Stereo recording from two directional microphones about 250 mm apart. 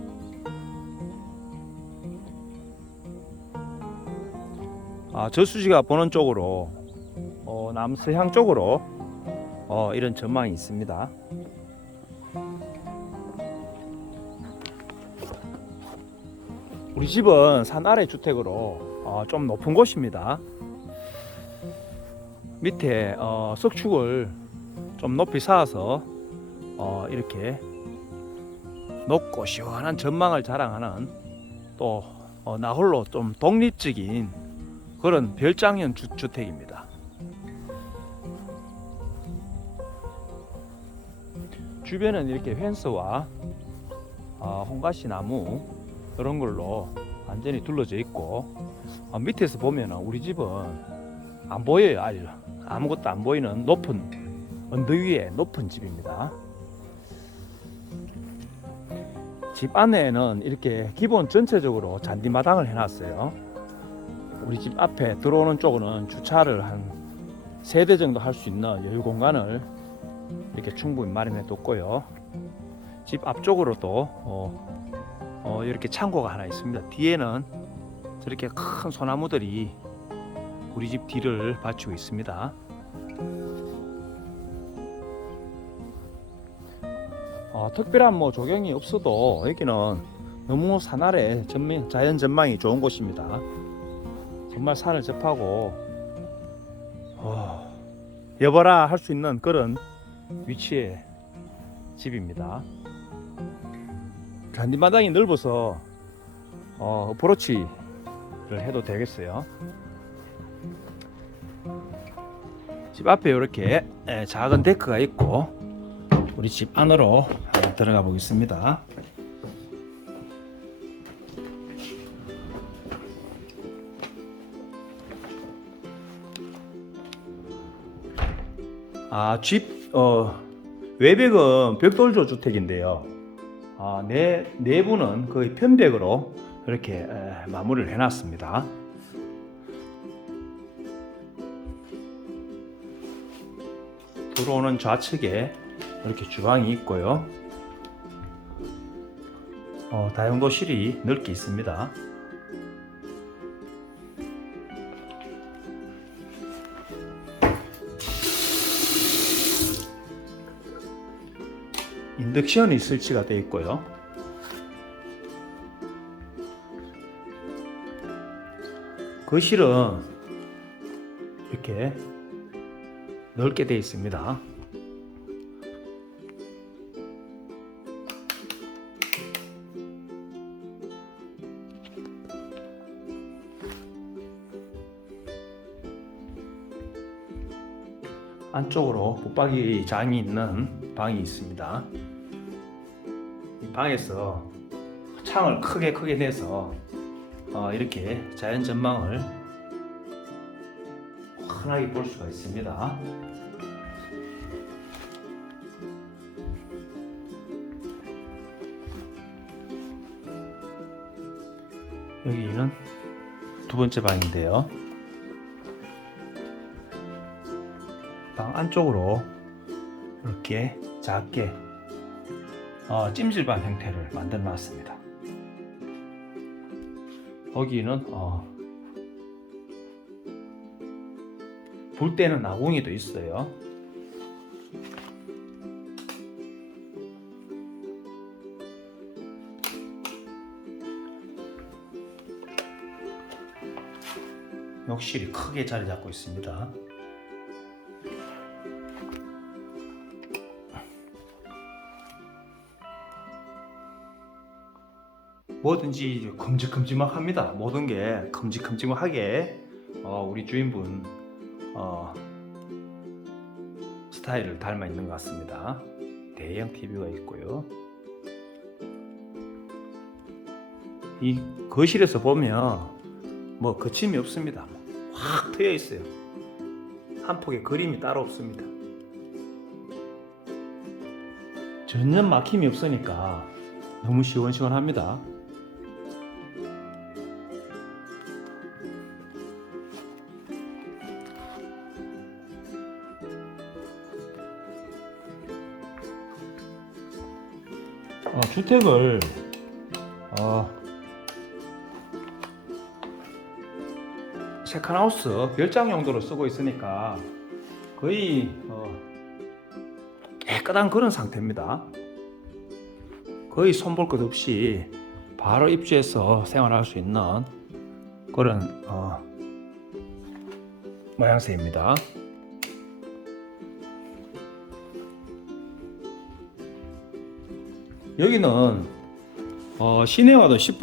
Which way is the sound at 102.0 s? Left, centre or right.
Centre.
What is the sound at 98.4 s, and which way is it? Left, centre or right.
Speech, centre.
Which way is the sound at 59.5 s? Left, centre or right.
Centre.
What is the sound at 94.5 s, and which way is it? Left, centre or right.
Speech, centre.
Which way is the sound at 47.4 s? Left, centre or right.
Centre.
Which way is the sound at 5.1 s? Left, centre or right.
Centre.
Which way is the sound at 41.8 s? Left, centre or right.
Centre.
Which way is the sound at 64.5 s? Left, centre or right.
Centre.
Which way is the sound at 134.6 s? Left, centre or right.
Centre.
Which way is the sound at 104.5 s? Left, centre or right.
Centre.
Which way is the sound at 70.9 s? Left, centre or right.
Centre.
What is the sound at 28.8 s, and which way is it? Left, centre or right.
Speech, centre.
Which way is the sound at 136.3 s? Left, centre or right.
Centre.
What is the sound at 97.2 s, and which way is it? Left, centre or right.
Music, centre.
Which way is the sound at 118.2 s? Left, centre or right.
Left.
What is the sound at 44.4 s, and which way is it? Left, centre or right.
Speech, centre.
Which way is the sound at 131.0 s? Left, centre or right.
Centre.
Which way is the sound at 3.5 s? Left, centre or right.
Centre.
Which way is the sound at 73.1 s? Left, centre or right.
Centre.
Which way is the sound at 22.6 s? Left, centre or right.
Centre.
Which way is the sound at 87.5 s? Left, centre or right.
Centre.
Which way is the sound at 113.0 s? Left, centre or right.
Centre.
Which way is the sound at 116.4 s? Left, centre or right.
Left.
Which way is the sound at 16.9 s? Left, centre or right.
Centre.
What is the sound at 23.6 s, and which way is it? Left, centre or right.
Speech, centre.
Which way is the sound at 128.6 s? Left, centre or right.
Centre.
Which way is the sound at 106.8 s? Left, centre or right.
Centre.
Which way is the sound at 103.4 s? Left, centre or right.
Centre.